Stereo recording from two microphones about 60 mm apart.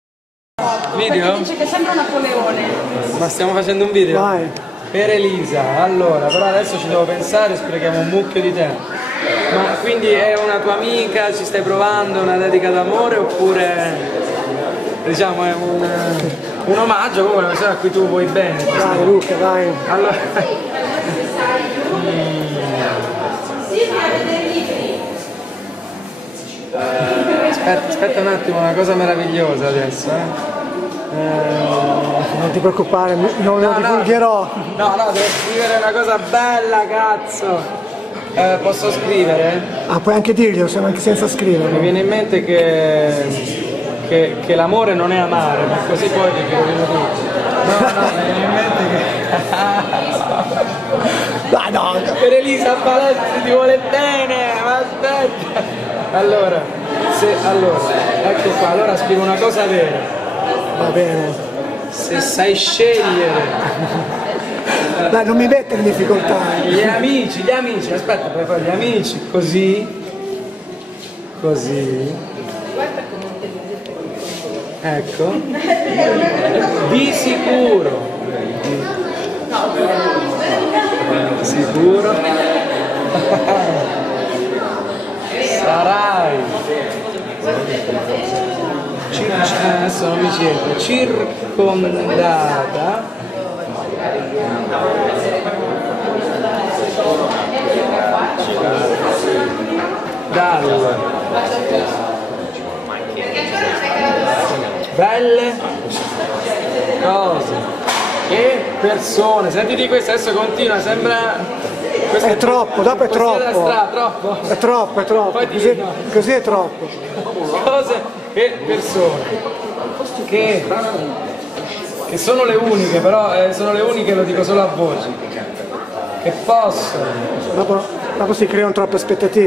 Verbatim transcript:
Video? Perché dice che sembra Napoleone. Ma stiamo facendo un video? Vai. Per Elisa, allora, però adesso ci devo pensare, sprechiamo un mucchio di tempo. Ma quindi è una tua amica, ci stai provando, una dedica d'amore oppure diciamo è un, un omaggio come una persona a cui tu vuoi bene? Dai Luca, dai. Allora. Aspetta, aspetta un attimo, una cosa meravigliosa adesso, eh. Eh, non ti preoccupare, non lo no, divulgherò. No, no, devo scrivere una cosa bella, cazzo. Eh, posso scrivere? Ah, puoi anche dirglielo, anche senza scrivere. Mi viene in mente che, che, che l'amore non è amare, ma così poi ti rovino tutto. No, no, mi viene in mente che... no, no. Per Elisa Palazzi ti vuole bene, ma aspetta. Allora, se, allora, ecco qua, allora scrivo una cosa vera. Va bene. Se sai scegliere. Dai, non mi mette in difficoltà. Gli amici, gli amici, aspetta, puoi fare gli amici, così. Così. Ecco. Di sicuro. Di sicuro. Sarai. Adesso non mi cerco, circondata dal belle cose e persone. Sentiti questo, adesso continua, sembra... Questo è, è troppo, dopo è troppo. Stra, troppo. È troppo, è troppo. Così, no. Così è troppo. Cose e persone che, che sono le uniche, però eh, sono le uniche, lo dico solo a voce, che possono. Dopo, dopo si creano troppe aspettative.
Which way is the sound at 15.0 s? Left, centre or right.
Centre.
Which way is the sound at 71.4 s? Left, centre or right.
Centre.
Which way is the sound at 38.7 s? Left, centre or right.
Centre.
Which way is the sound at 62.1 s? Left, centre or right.
Centre.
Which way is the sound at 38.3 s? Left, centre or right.
Right.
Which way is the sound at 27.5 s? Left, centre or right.
Centre.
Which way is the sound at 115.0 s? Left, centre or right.
Right.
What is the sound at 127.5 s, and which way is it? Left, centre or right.
Speech, right.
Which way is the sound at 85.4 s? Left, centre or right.
Centre.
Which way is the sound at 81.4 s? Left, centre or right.
Centre.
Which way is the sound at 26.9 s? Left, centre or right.
Right.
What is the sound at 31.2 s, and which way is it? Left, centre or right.
Speech, right.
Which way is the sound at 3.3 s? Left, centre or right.
Centre.